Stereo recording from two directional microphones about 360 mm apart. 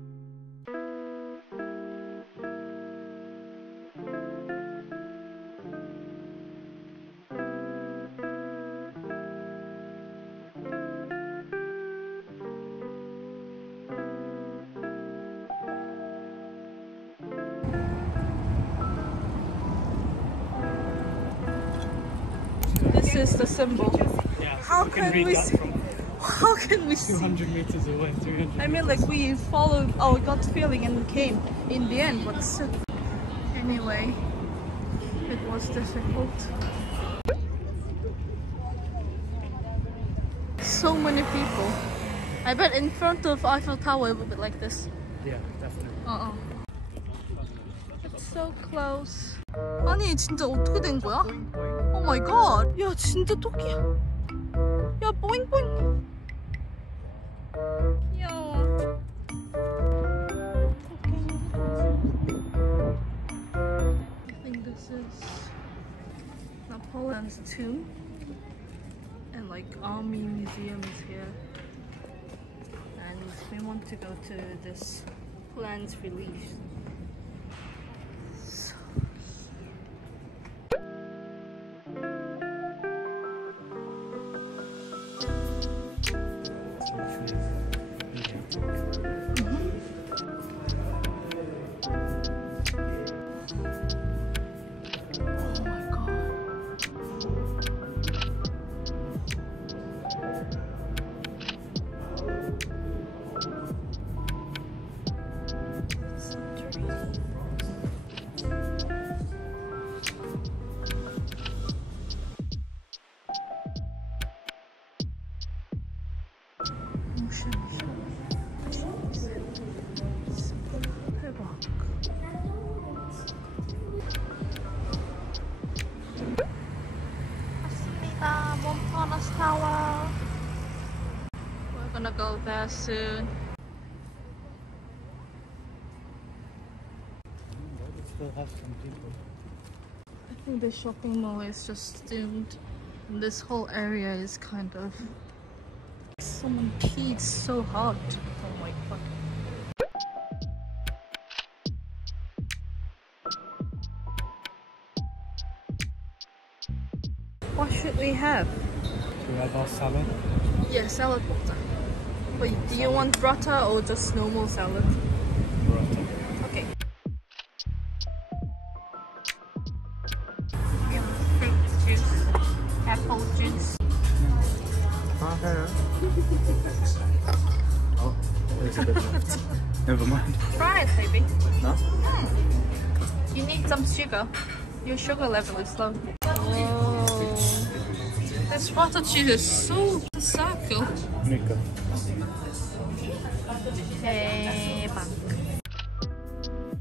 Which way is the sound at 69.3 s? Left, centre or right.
Centre.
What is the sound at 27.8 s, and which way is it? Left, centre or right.
Speech, centre.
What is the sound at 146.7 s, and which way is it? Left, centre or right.
Speech, centre.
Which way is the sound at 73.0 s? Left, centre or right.
Centre.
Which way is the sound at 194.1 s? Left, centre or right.
Centre.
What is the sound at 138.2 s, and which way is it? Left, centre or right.
Speech, centre.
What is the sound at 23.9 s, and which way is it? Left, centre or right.
Speech, centre.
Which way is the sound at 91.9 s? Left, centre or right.
Centre.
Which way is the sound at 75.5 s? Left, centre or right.
Centre.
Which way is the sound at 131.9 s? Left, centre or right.
Centre.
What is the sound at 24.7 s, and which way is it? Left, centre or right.
Speech, centre.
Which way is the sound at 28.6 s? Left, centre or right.
Centre.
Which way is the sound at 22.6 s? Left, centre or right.
Centre.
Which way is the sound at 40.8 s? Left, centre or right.
Centre.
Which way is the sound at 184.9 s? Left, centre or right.
Centre.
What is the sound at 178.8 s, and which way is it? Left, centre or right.
A woman's voice, centre.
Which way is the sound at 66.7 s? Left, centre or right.
Centre.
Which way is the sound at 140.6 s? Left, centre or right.
Centre.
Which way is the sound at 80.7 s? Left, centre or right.
Centre.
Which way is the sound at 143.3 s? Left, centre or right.
Centre.